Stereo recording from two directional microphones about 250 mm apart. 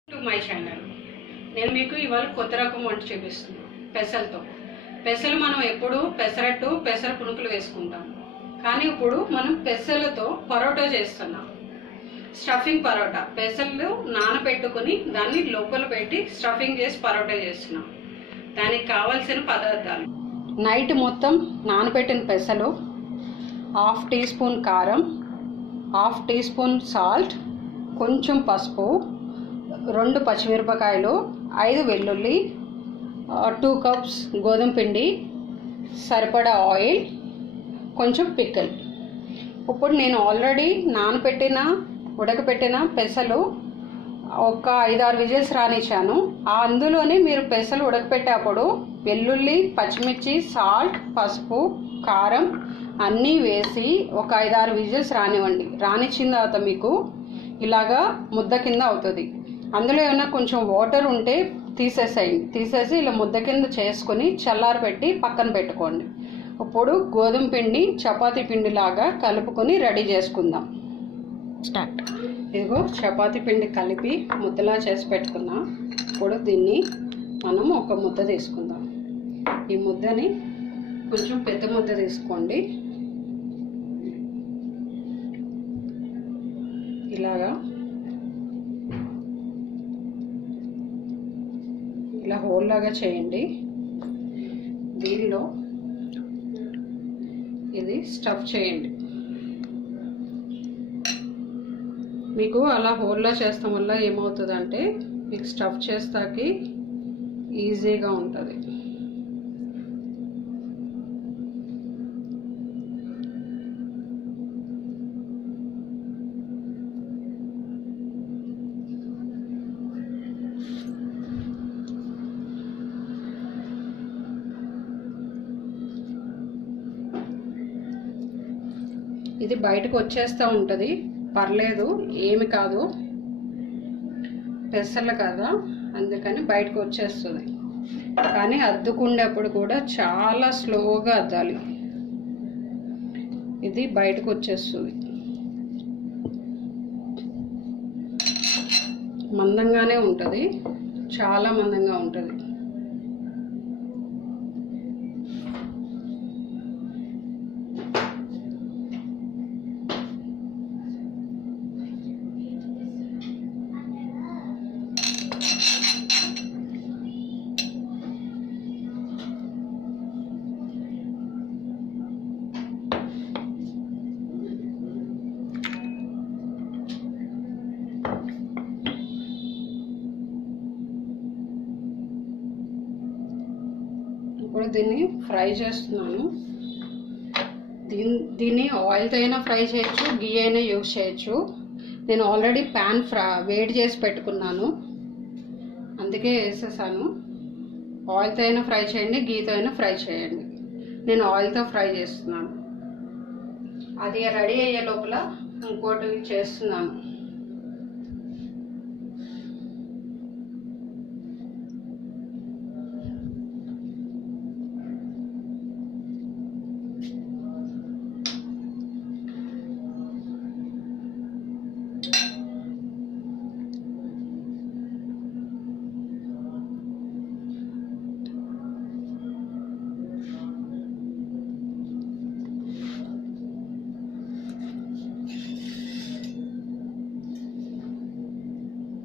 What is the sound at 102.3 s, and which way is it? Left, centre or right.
Speech, right.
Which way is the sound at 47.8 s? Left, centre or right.
Centre.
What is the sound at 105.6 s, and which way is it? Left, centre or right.
Speech, right.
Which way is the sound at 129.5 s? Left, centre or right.
Right.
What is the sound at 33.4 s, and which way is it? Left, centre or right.
A woman's voice, centre.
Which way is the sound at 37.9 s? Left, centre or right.
Centre.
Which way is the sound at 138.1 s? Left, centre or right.
Right.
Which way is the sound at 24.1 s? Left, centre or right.
Right.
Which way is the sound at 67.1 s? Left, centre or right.
Centre.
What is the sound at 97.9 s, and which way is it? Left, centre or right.
Speech, right.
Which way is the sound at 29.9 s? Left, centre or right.
Centre.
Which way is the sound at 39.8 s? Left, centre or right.
Centre.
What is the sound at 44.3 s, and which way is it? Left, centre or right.
A woman's voice, centre.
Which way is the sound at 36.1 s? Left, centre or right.
Centre.